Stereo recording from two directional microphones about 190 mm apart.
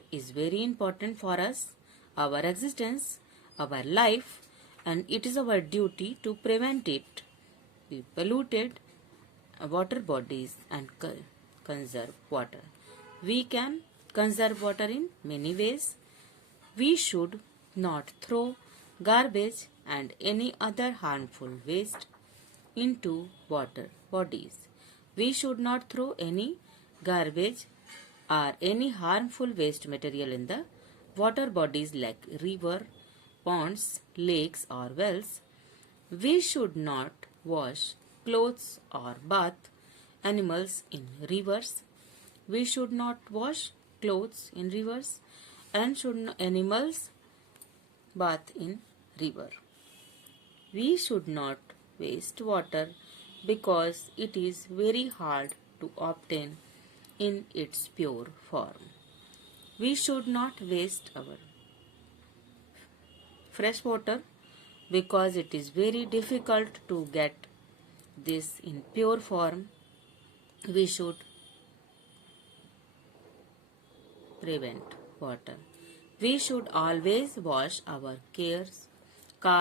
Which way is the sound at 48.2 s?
25° left (ahead or behind).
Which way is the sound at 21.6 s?
30° left (ahead or behind).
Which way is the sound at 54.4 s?
30° left (ahead or behind).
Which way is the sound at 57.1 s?
35° left (ahead or behind).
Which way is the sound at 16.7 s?
30° left (ahead or behind).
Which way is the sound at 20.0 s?
30° left (ahead or behind).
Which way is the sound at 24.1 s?
25° left (ahead or behind).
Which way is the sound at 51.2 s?
30° left (ahead or behind).